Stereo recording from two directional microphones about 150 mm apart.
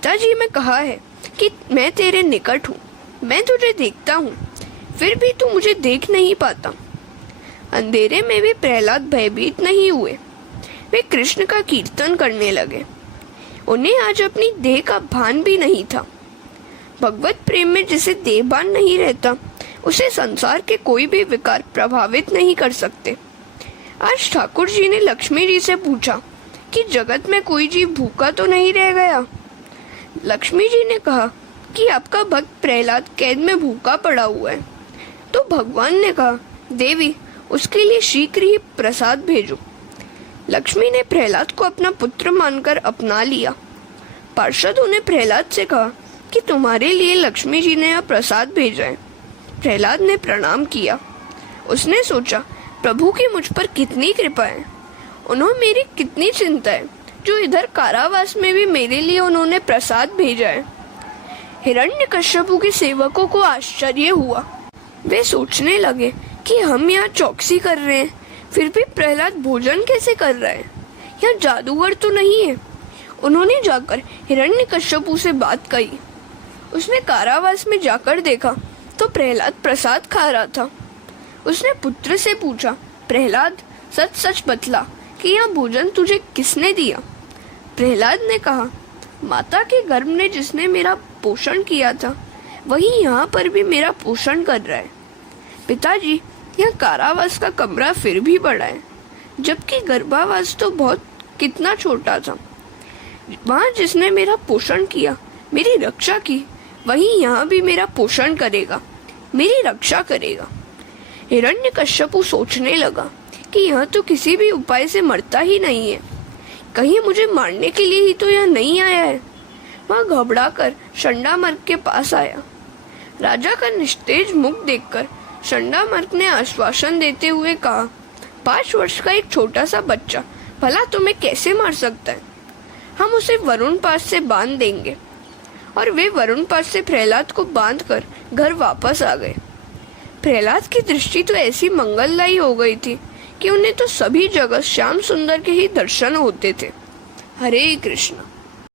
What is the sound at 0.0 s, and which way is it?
A woman's voice, 90° right.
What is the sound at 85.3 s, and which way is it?
Speech, 90° right.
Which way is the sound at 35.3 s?
90° right.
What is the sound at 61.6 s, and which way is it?
A woman's voice, 80° right.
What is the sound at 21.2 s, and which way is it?
A woman's voice, 85° right.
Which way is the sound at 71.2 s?
75° right (ahead or behind).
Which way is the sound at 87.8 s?
80° right.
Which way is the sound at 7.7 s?
90° right.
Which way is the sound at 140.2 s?
75° right (ahead or behind).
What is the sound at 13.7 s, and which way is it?
A woman's voice, 90° right.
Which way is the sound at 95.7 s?
90° right.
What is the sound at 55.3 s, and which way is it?
A woman's voice, 90° right.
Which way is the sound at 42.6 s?
80° right.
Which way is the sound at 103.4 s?
90° right.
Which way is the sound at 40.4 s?
75° right (ahead or behind).